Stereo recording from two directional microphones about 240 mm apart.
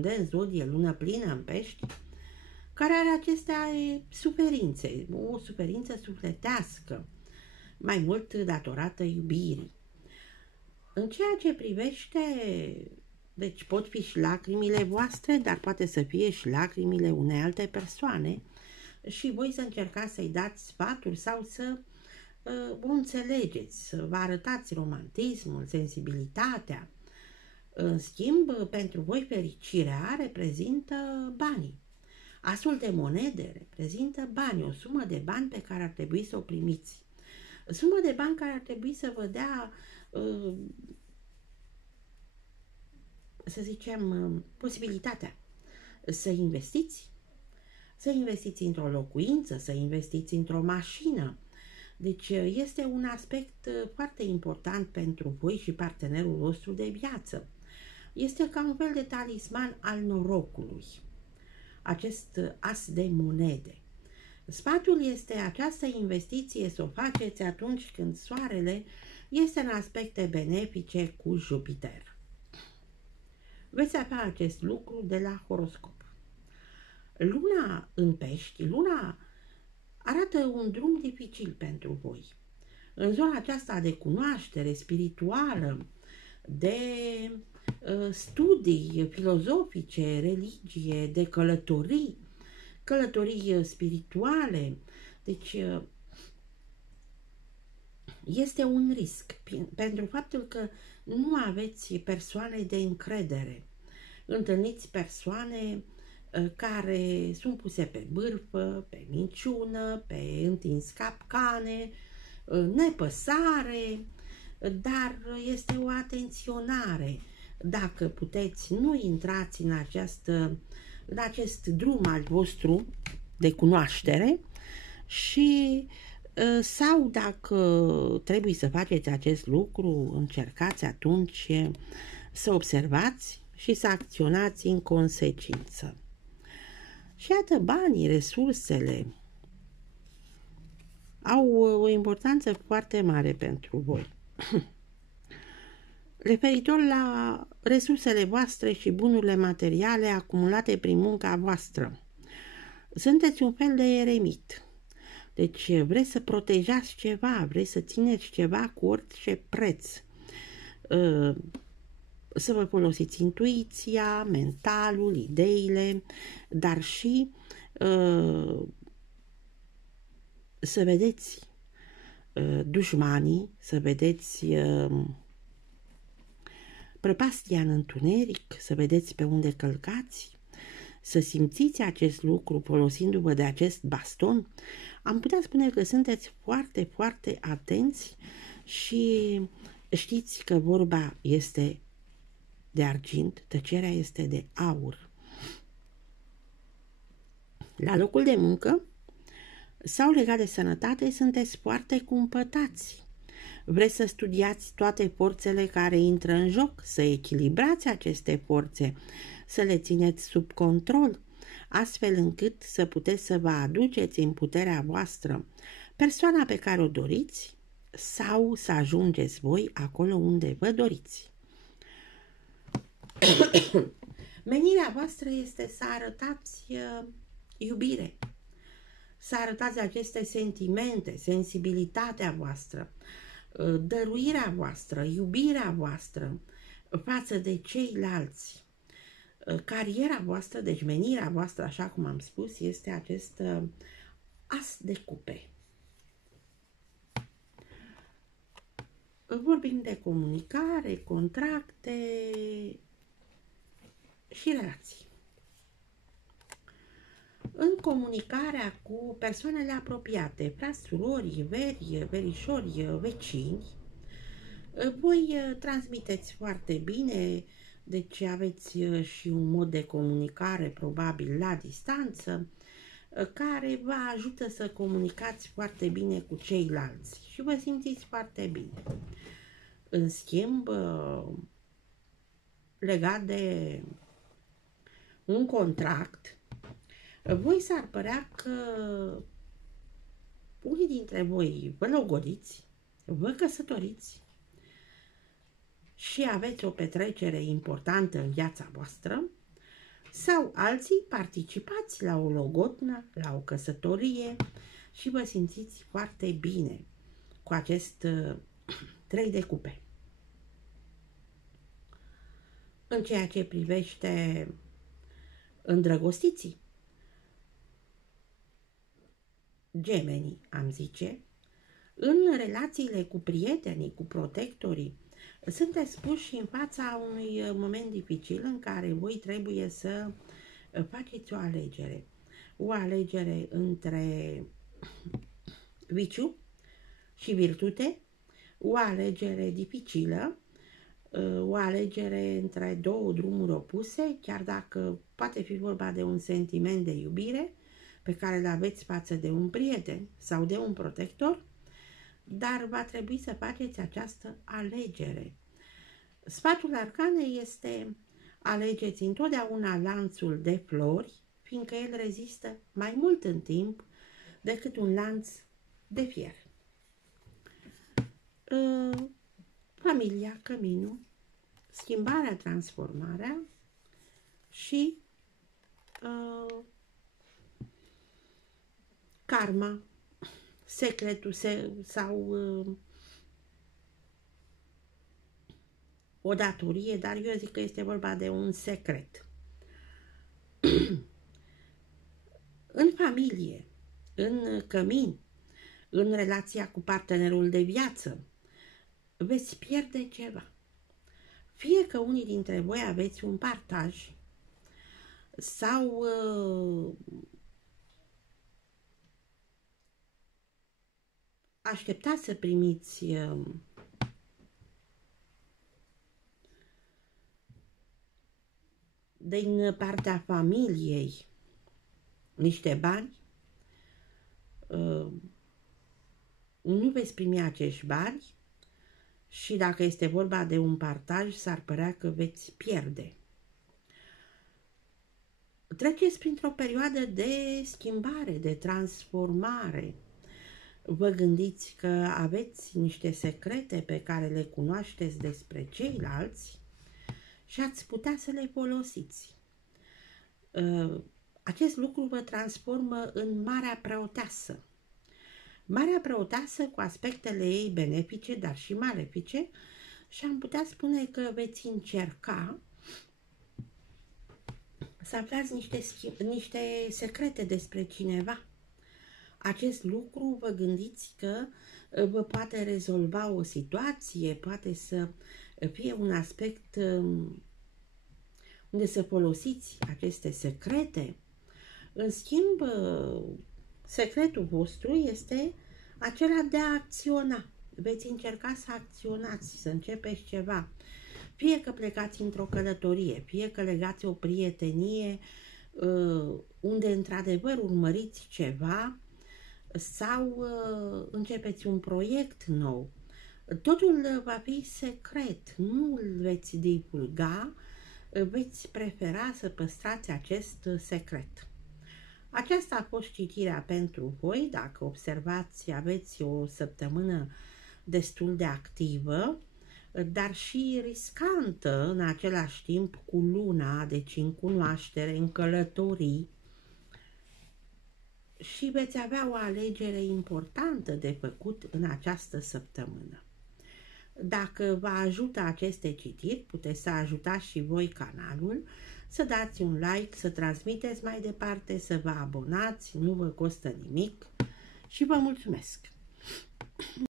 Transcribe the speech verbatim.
de zodie lună plină în Pești, care are aceste suferințe, o suferință sufletească, mai mult datorată iubirii. În ceea ce privește, deci pot fi și lacrimile voastre, dar poate să fie și lacrimile unei alte persoane și voi să încercați să-i dați sfaturi sau să uh, o înțelegeți, să vă arătați romantismul, sensibilitatea. În schimb, pentru voi fericirea reprezintă banii. Asul de monede reprezintă bani, o sumă de bani pe care ar trebui să o primiți. Sumă de bani care ar trebui să vă dea, să zicem, posibilitatea să investiți, să investiți într-o locuință, să investiți într-o mașină. Deci este un aspect foarte important pentru voi și partenerul vostru de viață. Este ca un fel de talisman al norocului, acest as de monede. Sfatul este această investiție să o faceți atunci când soarele este în aspecte benefice cu Jupiter. Veți avea acest lucru de la horoscop. Luna în Pești, luna arată un drum dificil pentru voi. În zona aceasta de cunoaștere spirituală, de uh, studii filozofice, religie, de călătorii, călătorii spirituale, deci uh, este un risc pentru faptul că nu aveți persoane de încredere. Întâlniți persoane care sunt puse pe bârfă, pe minciună, pe întins capcane, nepăsare, dar este o atenționare. Dacă puteți, nu intrați în, această, în acest drum al vostru de cunoaștere și sau dacă trebuie să faceți acest lucru, încercați atunci să observați și să acționați în consecință. Și iată, banii, resursele au o importanță foarte mare pentru voi. Referitor la resursele voastre și bunurile materiale acumulate prin munca voastră, sunteți un fel de eremit. Deci vreți să protejați ceva, vreți să țineți ceva cu orice preț. Să vă folosiți intuiția, mentalul, ideile, dar și uh, să vedeți uh, dușmanii, să vedeți uh, prăpastia în întuneric, să vedeți pe unde călcați, să simțiți acest lucru folosindu-vă de acest baston. Am putea spune că sunteți foarte, foarte atenți și știți că vorba este de argint, tăcerea este de aur. La locul de muncă sau legat de sănătate sunteți foarte cumpătați. Vreți să studiați toate forțele care intră în joc, să echilibrați aceste forțe, să le țineți sub control, astfel încât să puteți să vă aduceți în puterea voastră persoana pe care o doriți sau să ajungeți voi acolo unde vă doriți. Menirea voastră este să arătați uh, iubire, să arătați aceste sentimente, sensibilitatea voastră, uh, dăruirea voastră, iubirea voastră față de ceilalți. Uh, cariera voastră, deci menirea voastră, așa cum am spus, este acest uh, as de cupe. Vorbim de comunicare, contracte și relații. În comunicarea cu persoanele apropiate, frați, surori, veri, verișori, vecini, voi transmiteți foarte bine, deci aveți și un mod de comunicare probabil la distanță, care vă ajută să comunicați foarte bine cu ceilalți și vă simțiți foarte bine. În schimb, legat de un contract, voi s-ar părea că unii dintre voi vă logodiți, vă căsătoriți și aveți o petrecere importantă în viața voastră, sau alții participați la o logodnă, la o căsătorie și vă simțiți foarte bine cu acest uh, trei de cupe. În ceea ce privește îndrăgostiții, gemenii, am zice, în relațiile cu prietenii, cu protectorii, sunteți puși în fața unui moment dificil în care voi trebuie să faceți o alegere. O alegere între viciu și virtute, o alegere dificilă, o alegere între două drumuri opuse, chiar dacă poate fi vorba de un sentiment de iubire pe care îl aveți față de un prieten sau de un protector, dar va trebui să faceți această alegere. Sfatul arcanei este: alegeți întotdeauna lanțul de flori, fiindcă el rezistă mai mult în timp decât un lanț de fier. Familia, căminul, schimbarea, transformarea și uh, karma, secretul se, sau uh, o datorie, dar eu zic că este vorba de un secret. În familie, în cămin, în relația cu partenerul de viață, veți pierde ceva. Fie că unii dintre voi aveți un partaj sau uh, așteptați să primiți uh, din partea familiei niște bani, uh, nu veți primi acești bani și dacă este vorba de un partaj, s-ar părea că veți pierde. Treceți printr-o perioadă de schimbare, de transformare. Vă gândiți că aveți niște secrete pe care le cunoașteți despre ceilalți și ați putea să le folosiți. Acest lucru vă transformă în Marea Preoteasă. Marea Preoteasă cu aspectele ei benefice, dar și malefice, și am putea spune că veți încerca să aflați niște, niște secrete despre cineva. Acest lucru vă gândiți că vă poate rezolva o situație, poate să fie un aspect unde să folosiți aceste secrete. În schimb, secretul vostru este acela de a acționa. Veți încerca să acționați, să începeți ceva. Fie că plecați într-o călătorie, fie că legați o prietenie unde într-adevăr urmăriți ceva sau începeți un proiect nou. Totul va fi secret, nu îl veți divulga, veți prefera să păstrați acest secret. Aceasta a fost citirea pentru voi. Dacă observați, aveți o săptămână destul de activă, dar și riscantă în același timp, cu luna, deci în cunoaștere, în călătorii, și veți avea o alegere importantă de făcut în această săptămână. Dacă vă ajută aceste citiri, puteți să ajutați și voi canalul, să dați un like, să transmiteți mai departe, să vă abonați, nu vă costă nimic și vă mulțumesc!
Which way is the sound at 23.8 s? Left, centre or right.
Right.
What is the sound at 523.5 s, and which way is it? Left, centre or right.
Speech, right.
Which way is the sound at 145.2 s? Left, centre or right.
Right.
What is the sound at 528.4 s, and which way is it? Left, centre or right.
Speech, right.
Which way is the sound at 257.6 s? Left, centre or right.
Right.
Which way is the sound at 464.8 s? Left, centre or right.
Right.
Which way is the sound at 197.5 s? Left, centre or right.
Right.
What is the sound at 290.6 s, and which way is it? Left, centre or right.
Speech, right.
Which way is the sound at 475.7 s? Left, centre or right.
Right.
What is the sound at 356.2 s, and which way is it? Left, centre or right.
Speech, right.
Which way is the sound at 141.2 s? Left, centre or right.
Right.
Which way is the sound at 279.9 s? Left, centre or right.
Right.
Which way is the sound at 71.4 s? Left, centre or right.
Right.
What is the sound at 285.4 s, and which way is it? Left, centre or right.
Speech, right.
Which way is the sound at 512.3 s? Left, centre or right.
Right.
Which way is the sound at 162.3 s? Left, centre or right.
Right.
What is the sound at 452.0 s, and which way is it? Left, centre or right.
Speech, right.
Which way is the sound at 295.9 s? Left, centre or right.
Right.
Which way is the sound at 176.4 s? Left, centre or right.
Right.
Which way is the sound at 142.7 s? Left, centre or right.
Right.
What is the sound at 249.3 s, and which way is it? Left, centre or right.
Speech, right.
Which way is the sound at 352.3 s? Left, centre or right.
Right.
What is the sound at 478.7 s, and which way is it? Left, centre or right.
A woman's voice, right.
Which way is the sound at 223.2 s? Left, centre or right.
Right.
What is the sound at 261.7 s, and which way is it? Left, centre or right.
A woman's voice, right.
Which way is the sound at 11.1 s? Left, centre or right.
Right.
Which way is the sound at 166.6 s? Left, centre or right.
Right.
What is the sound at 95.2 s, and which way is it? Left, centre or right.
Speech, right.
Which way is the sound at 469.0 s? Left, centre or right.
Right.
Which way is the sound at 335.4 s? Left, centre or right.
Right.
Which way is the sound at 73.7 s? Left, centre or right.
Right.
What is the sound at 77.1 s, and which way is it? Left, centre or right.
Speech, right.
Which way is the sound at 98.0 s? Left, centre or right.
Right.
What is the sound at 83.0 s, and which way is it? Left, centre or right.
Speech, right.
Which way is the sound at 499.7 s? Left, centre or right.
Right.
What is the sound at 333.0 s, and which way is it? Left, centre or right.
Speech, right.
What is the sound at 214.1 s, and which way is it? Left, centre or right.
Speech, right.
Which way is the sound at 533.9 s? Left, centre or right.
Right.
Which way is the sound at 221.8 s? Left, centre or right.
Right.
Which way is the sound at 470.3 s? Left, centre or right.
Right.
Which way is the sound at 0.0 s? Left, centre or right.
Right.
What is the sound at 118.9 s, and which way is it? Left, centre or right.
Speech, right.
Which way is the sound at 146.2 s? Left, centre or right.
Right.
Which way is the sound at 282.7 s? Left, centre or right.
Right.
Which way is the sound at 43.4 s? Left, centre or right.
Right.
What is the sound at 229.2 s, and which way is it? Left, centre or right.
Speech, right.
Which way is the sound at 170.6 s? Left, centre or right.
Right.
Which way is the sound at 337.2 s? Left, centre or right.
Right.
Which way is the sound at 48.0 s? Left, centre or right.
Right.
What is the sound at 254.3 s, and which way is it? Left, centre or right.
Speech, right.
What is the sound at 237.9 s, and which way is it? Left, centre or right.
Speech, right.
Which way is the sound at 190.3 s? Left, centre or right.
Right.